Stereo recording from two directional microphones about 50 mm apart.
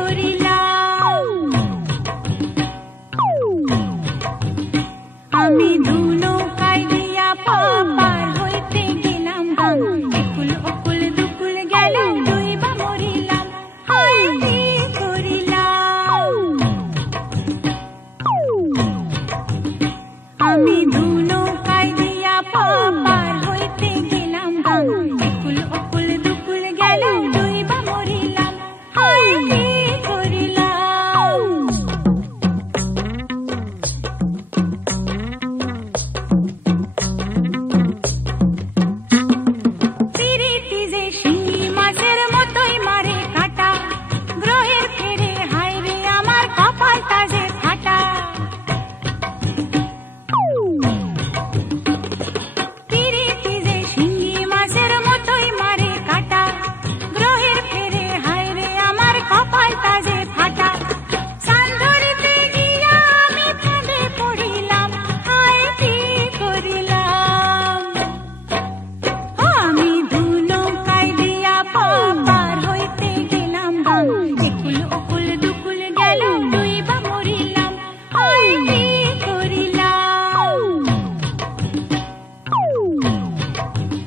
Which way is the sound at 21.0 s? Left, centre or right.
Right.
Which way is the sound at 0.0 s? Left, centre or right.
Right.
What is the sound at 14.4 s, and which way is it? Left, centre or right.
Music, right.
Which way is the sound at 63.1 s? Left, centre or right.
Right.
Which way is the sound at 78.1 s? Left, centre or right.
Right.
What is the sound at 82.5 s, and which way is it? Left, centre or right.
Music, right.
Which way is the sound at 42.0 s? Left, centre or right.
Right.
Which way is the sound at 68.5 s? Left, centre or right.
Right.